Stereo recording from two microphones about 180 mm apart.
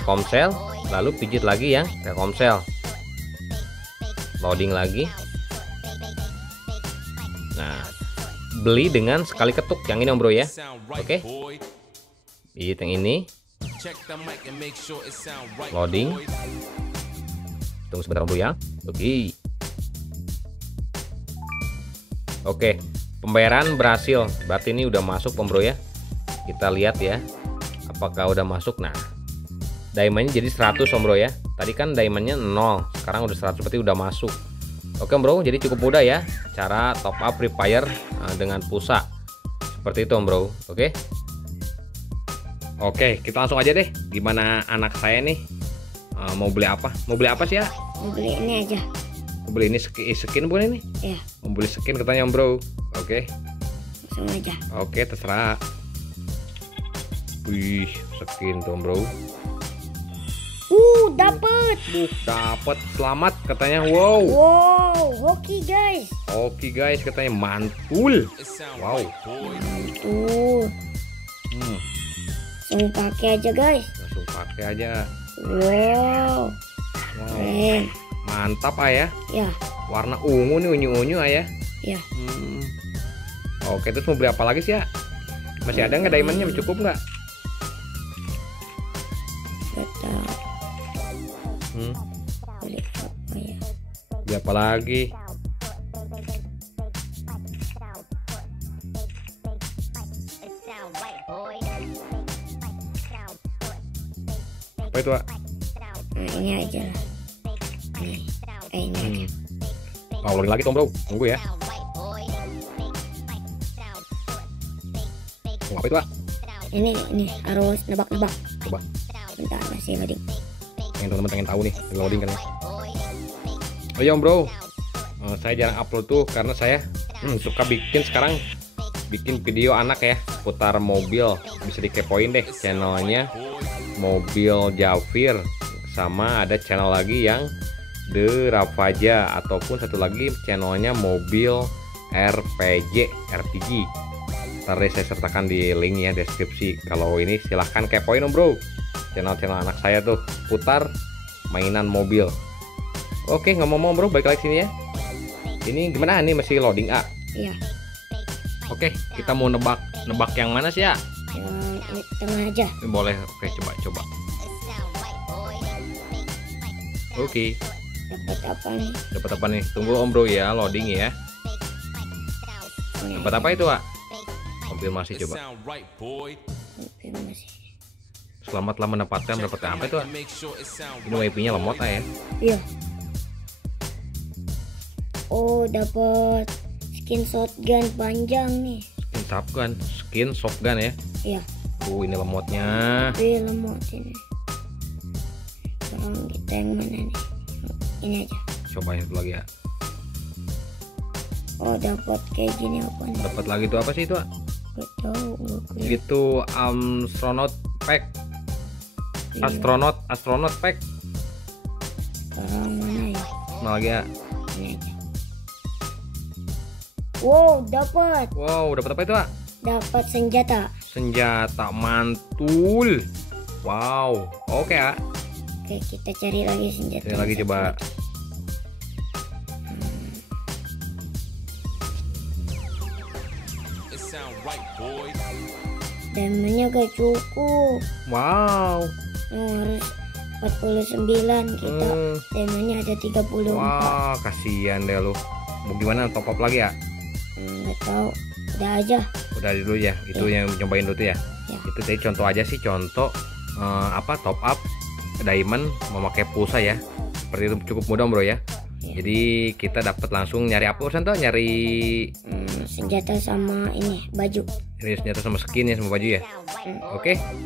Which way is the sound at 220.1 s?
60° right (ahead or behind).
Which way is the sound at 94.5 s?
10° left (ahead or behind).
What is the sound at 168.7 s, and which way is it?
Speech, centre (ahead or behind).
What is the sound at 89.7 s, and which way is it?
Music, 55° right (ahead or behind).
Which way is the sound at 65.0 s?
40° right (ahead or behind).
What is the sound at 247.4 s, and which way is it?
Music, 55° right (ahead or behind).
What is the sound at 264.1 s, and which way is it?
Music, 55° right (ahead or behind).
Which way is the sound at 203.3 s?
15° left (ahead or behind).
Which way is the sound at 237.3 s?
65° right (ahead or behind).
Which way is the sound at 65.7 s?
50° right (ahead or behind).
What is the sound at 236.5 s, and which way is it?
Speech, 65° right (ahead or behind).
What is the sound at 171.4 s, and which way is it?
Music, centre (ahead or behind).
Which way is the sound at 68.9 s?
Centre (ahead or behind).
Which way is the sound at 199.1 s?
Centre (ahead or behind).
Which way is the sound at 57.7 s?
15° left (ahead or behind).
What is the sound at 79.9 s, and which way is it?
Speech, 15° left (ahead or behind).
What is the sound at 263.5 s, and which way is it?
Beatboxing, 65° right (ahead or behind).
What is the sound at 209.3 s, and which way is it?
Speech, 15° left (ahead or behind).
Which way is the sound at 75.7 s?
35° right (ahead or behind).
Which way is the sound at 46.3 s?
15° left (ahead or behind).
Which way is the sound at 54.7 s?
15° left (ahead or behind).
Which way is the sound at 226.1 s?
65° right (ahead or behind).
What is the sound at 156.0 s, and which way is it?
Speech, 20° left (ahead or behind).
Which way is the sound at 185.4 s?
55° right (ahead or behind).